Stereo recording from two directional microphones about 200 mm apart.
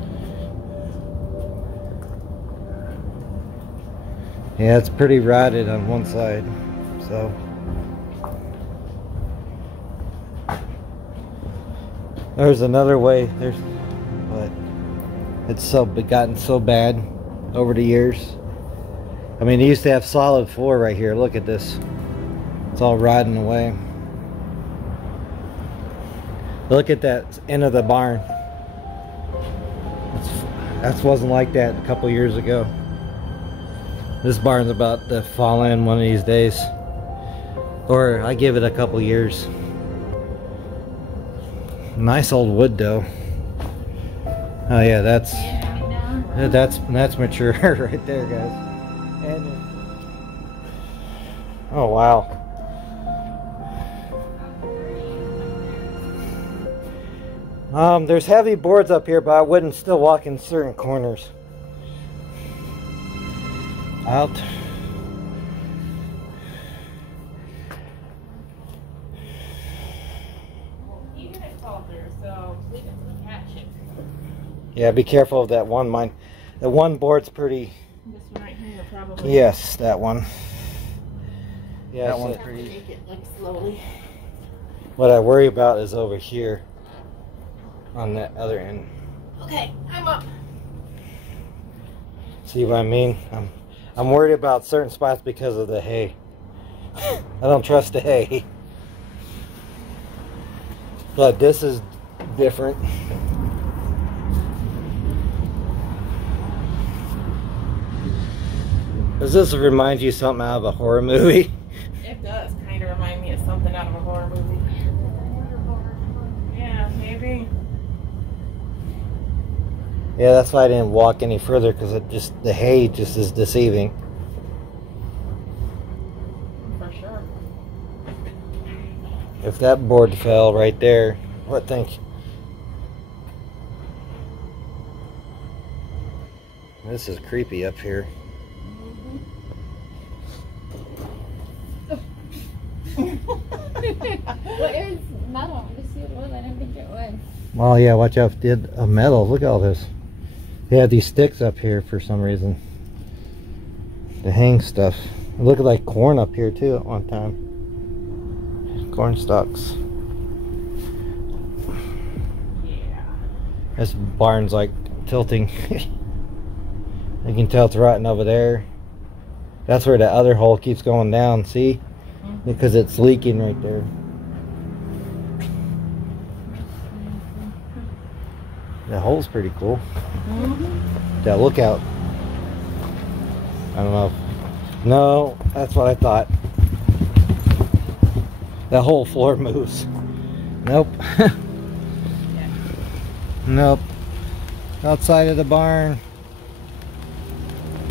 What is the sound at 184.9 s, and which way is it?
Speech, 5° right (ahead or behind).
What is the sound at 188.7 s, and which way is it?
Speech, centre (ahead or behind).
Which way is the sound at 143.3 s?
35° right (ahead or behind).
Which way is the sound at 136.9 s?
Centre (ahead or behind).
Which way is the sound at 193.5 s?
15° left (ahead or behind).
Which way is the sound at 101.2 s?
15° left (ahead or behind).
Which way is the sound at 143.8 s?
35° right (ahead or behind).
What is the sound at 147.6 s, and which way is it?
Speech, 15° right (ahead or behind).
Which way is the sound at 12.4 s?
15° right (ahead or behind).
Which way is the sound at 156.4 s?
10° right (ahead or behind).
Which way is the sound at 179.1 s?
5° right (ahead or behind).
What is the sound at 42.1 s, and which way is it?
A man's voice, 10° left (ahead or behind).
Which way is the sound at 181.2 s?
5° right (ahead or behind).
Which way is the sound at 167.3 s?
5° right (ahead or behind).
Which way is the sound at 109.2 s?
5° left (ahead or behind).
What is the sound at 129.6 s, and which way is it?
Speech, 10° right (ahead or behind).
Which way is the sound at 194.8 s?
30° left (ahead or behind).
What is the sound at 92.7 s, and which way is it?
Speech, 15° left (ahead or behind).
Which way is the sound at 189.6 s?
20° right (ahead or behind).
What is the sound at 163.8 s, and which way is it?
Speech, 5° right (ahead or behind).